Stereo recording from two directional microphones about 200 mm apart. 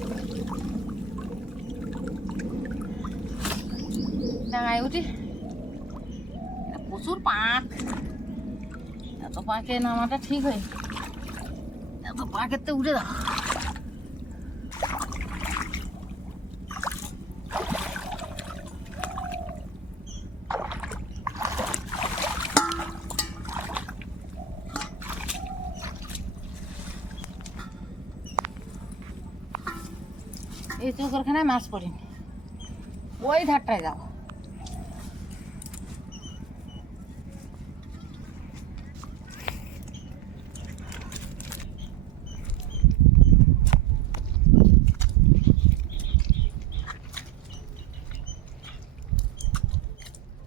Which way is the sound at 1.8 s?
Centre (ahead or behind).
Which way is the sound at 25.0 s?
5° right (ahead or behind).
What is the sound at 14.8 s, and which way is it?
Trickle, 15° left (ahead or behind).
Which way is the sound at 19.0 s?
5° left (ahead or behind).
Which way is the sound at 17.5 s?
5° right (ahead or behind).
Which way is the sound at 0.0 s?
Centre (ahead or behind).